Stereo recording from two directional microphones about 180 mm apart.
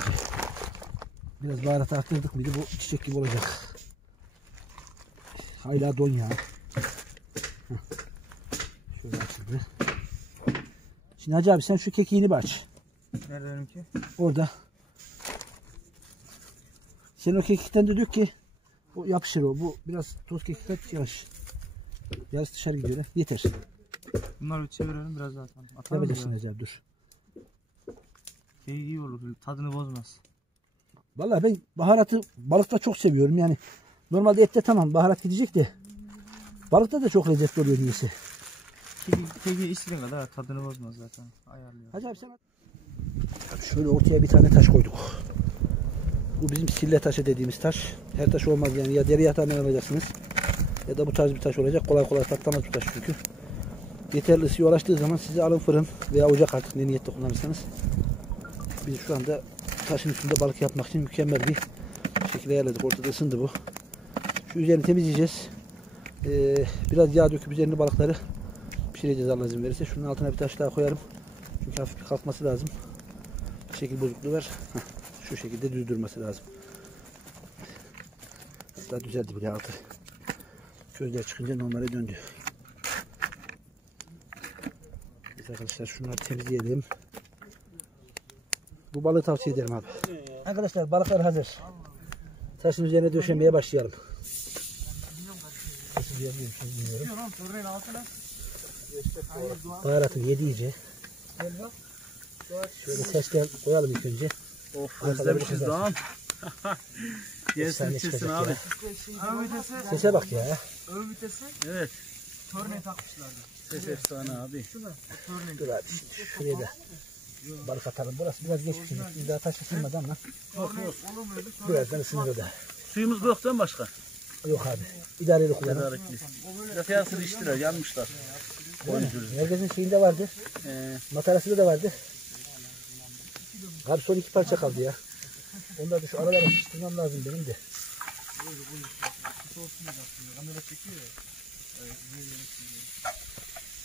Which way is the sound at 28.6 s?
25° left (ahead or behind).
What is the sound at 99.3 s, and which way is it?
Speech, 25° right (ahead or behind).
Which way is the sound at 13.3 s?
20° left (ahead or behind).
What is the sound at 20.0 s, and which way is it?
Speech, 20° right (ahead or behind).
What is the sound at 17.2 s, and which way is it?
Speech, 30° right (ahead or behind).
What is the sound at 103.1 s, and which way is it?
Speech, 25° right (ahead or behind).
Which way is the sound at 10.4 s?
50° left (ahead or behind).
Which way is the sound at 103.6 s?
35° right (ahead or behind).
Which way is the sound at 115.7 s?
20° right (ahead or behind).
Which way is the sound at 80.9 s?
10° right (ahead or behind).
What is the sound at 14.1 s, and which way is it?
Speech, 30° right (ahead or behind).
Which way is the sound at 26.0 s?
30° right (ahead or behind).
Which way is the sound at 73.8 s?
Centre (ahead or behind).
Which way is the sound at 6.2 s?
Centre (ahead or behind).